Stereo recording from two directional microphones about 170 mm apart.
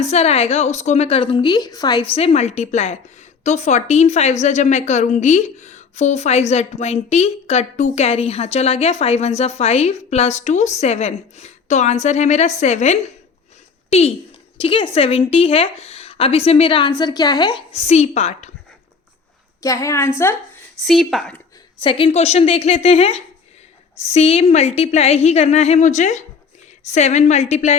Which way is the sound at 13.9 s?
35° left (ahead or behind).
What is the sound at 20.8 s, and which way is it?
Speech, centre (ahead or behind).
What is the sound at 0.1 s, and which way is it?
A woman's voice, 40° left (ahead or behind).